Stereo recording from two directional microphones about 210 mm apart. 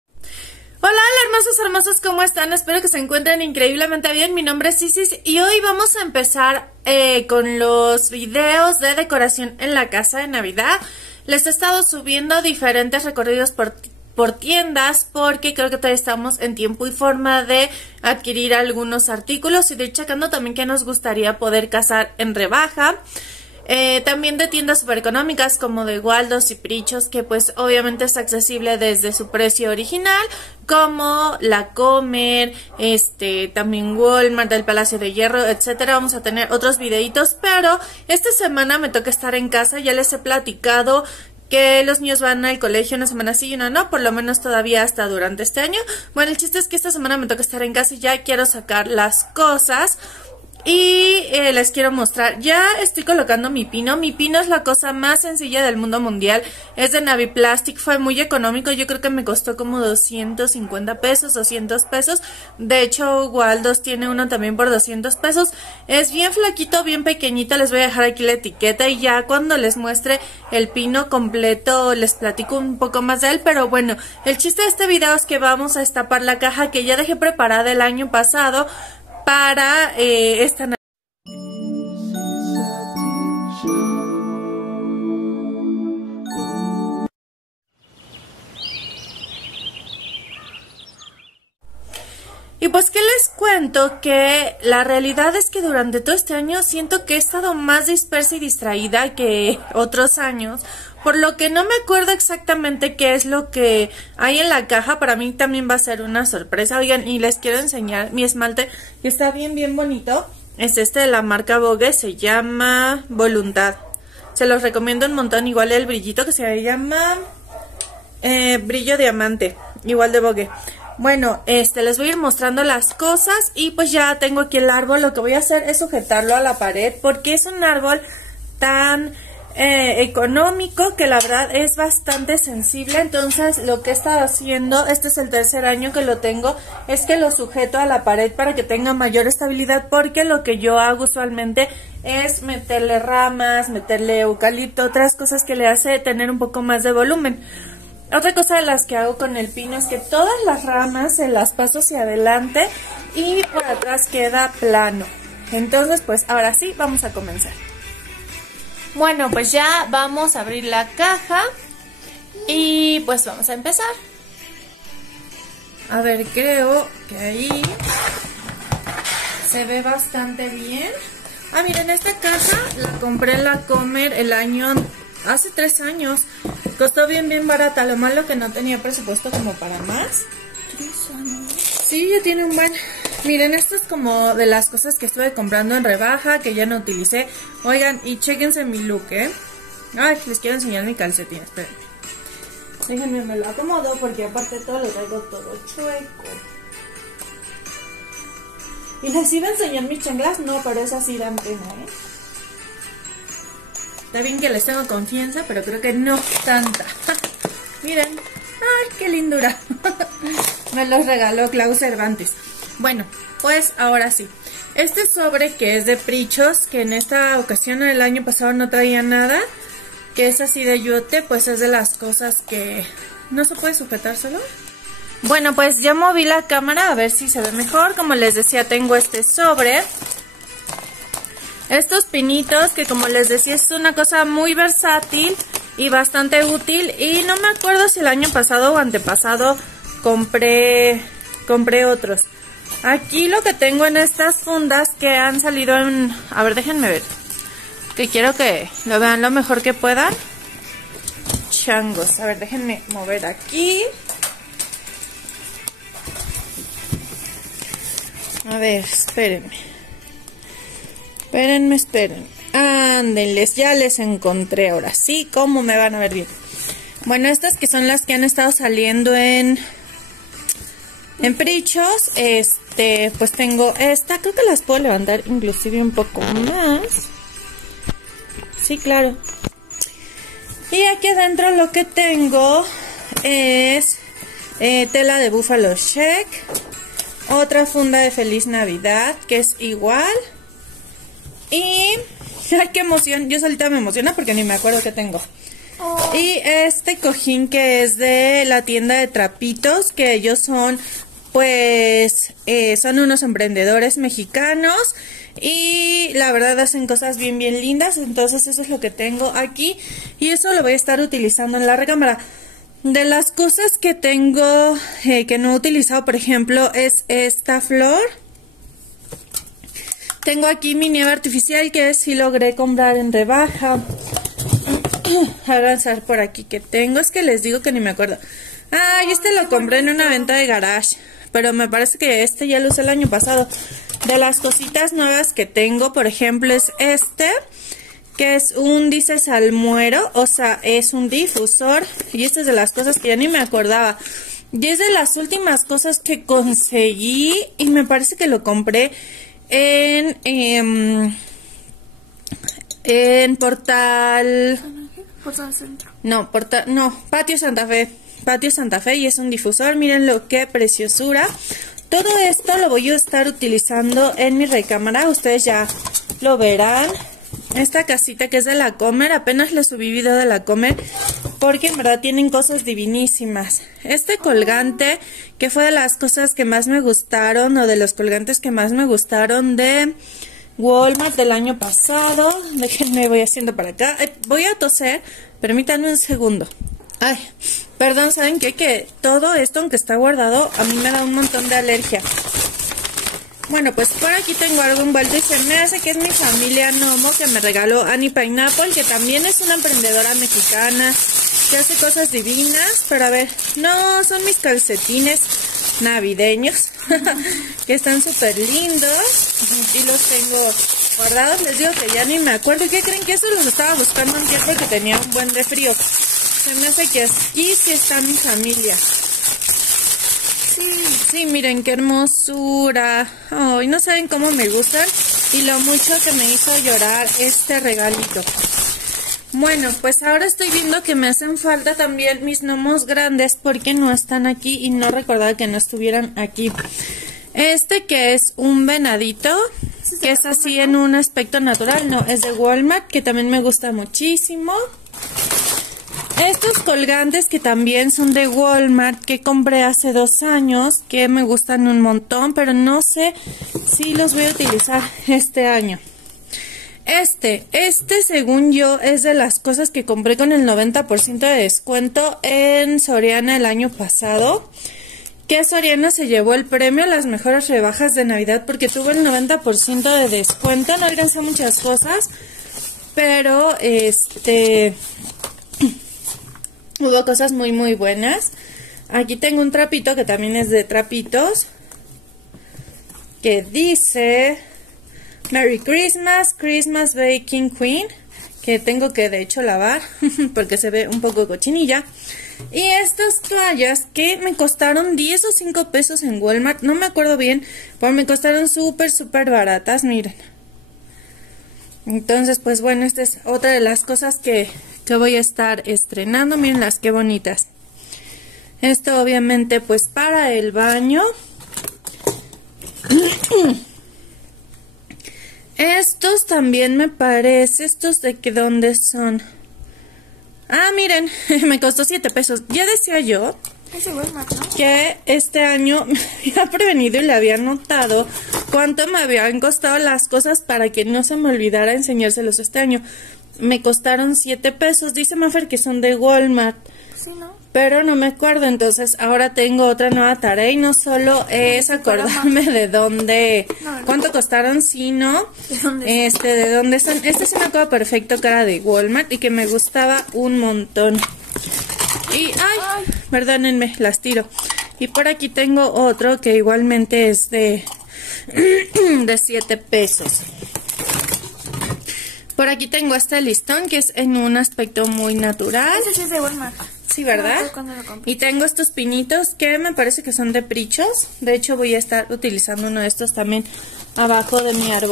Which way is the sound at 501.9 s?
40° left (ahead or behind).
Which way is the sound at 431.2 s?
50° left (ahead or behind).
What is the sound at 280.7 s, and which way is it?
Speech, 40° left (ahead or behind).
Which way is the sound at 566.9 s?
50° left (ahead or behind).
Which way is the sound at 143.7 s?
10° right (ahead or behind).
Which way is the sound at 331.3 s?
40° left (ahead or behind).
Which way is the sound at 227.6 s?
10° right (ahead or behind).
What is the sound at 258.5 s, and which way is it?
Speech, 40° left (ahead or behind).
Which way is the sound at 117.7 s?
15° right (ahead or behind).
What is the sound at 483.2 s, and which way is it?
Speech, 40° left (ahead or behind).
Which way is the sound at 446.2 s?
30° left (ahead or behind).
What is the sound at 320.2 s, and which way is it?
A woman's voice, 40° left (ahead or behind).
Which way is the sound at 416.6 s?
40° left (ahead or behind).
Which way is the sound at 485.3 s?
40° left (ahead or behind).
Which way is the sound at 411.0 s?
40° left (ahead or behind).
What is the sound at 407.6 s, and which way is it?
Speech, 50° left (ahead or behind).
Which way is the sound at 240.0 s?
5° right (ahead or behind).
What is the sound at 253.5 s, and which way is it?
Speech, 25° left (ahead or behind).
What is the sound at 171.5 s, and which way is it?
A woman's voice, 55° right (ahead or behind).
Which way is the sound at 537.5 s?
35° left (ahead or behind).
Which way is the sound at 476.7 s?
35° left (ahead or behind).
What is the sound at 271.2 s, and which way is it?
Speech, 40° left (ahead or behind).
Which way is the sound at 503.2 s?
45° left (ahead or behind).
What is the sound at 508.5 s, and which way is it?
A woman's voice, 40° left (ahead or behind).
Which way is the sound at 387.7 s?
35° left (ahead or behind).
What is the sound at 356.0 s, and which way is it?
A woman's voice, 40° left (ahead or behind).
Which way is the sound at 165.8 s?
50° right (ahead or behind).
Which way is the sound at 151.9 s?
10° right (ahead or behind).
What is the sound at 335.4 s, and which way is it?
A woman's voice, 40° left (ahead or behind).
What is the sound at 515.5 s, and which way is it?
A woman's voice, 45° left (ahead or behind).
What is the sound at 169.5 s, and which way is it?
Speech, 45° right (ahead or behind).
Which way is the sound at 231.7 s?
10° right (ahead or behind).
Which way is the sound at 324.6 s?
20° left (ahead or behind).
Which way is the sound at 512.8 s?
20° left (ahead or behind).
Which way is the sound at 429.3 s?
50° left (ahead or behind).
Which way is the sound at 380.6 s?
30° left (ahead or behind).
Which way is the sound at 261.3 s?
35° left (ahead or behind).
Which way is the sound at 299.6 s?
45° left (ahead or behind).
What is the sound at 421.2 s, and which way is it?
Speech, 40° left (ahead or behind).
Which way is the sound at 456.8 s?
45° left (ahead or behind).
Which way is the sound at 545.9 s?
45° left (ahead or behind).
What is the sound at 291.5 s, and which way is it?
Speech, 35° left (ahead or behind).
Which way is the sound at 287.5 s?
50° left (ahead or behind).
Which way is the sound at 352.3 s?
40° left (ahead or behind).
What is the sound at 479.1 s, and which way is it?
Speech, 35° left (ahead or behind).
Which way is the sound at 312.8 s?
40° left (ahead or behind).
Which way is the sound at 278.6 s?
30° left (ahead or behind).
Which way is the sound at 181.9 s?
50° right (ahead or behind).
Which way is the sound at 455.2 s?
35° left (ahead or behind).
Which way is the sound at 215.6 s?
55° right (ahead or behind).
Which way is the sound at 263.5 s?
35° left (ahead or behind).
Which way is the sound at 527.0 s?
40° left (ahead or behind).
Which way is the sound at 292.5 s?
40° left (ahead or behind).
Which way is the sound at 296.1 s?
45° left (ahead or behind).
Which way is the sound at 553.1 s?
35° left (ahead or behind).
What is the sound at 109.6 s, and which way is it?
Speech, 30° right (ahead or behind).